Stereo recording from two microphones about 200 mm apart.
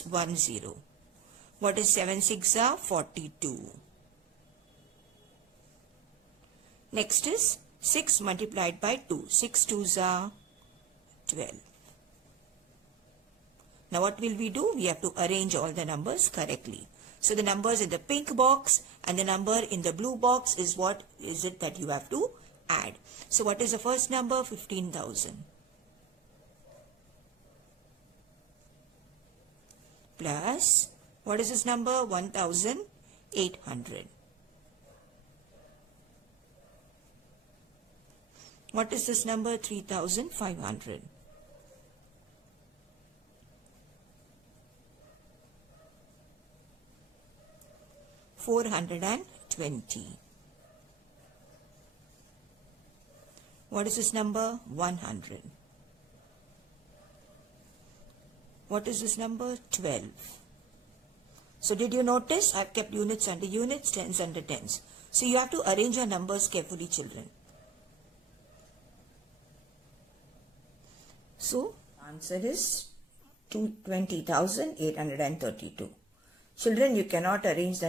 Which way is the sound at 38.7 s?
35° right (ahead or behind).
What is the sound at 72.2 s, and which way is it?
Speech, 15° right (ahead or behind).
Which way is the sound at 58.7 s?
30° right (ahead or behind).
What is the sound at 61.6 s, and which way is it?
Speech, 20° right (ahead or behind).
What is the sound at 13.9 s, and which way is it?
A man's voice, 25° right (ahead or behind).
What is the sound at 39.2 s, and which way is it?
Speech, 35° right (ahead or behind).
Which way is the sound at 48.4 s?
30° right (ahead or behind).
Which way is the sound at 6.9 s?
30° right (ahead or behind).